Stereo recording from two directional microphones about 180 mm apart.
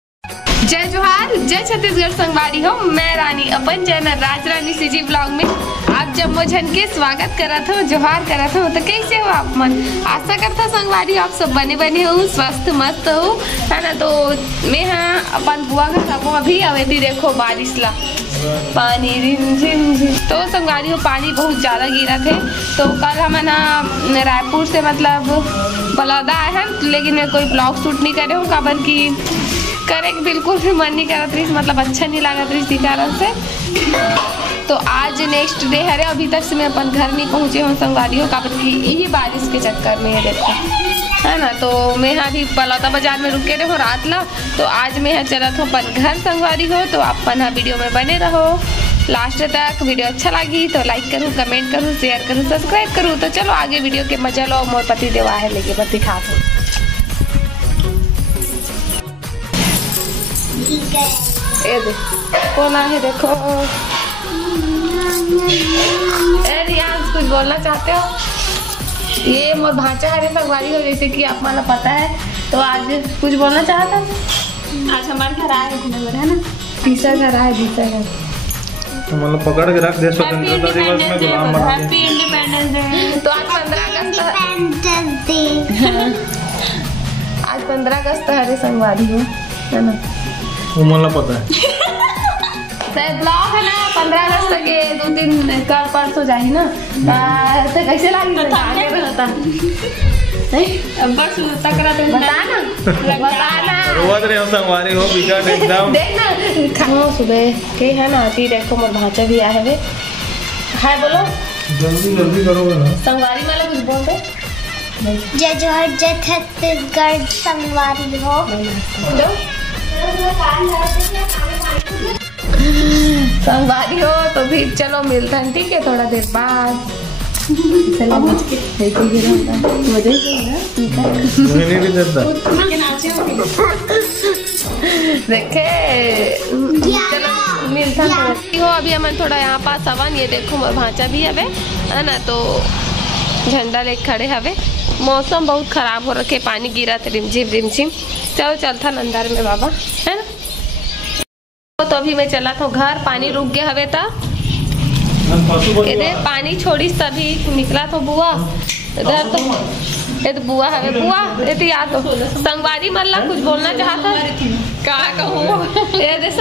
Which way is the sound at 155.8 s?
Centre (ahead or behind).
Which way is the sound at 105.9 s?
15° right (ahead or behind).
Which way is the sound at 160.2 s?
50° right (ahead or behind).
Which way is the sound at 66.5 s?
15° right (ahead or behind).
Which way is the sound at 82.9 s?
25° right (ahead or behind).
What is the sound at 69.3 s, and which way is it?
Speech, 20° right (ahead or behind).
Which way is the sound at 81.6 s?
30° left (ahead or behind).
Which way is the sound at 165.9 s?
25° left (ahead or behind).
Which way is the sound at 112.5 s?
Centre (ahead or behind).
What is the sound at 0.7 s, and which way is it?
A woman's voice, centre (ahead or behind).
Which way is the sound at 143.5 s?
20° left (ahead or behind).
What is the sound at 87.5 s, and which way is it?
A woman's voice, 20° right (ahead or behind).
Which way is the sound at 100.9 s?
50° left (ahead or behind).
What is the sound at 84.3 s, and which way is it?
Music, 5° left (ahead or behind).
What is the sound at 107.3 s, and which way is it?
Speech, 35° left (ahead or behind).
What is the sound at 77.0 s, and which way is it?
A woman's voice, 45° right (ahead or behind).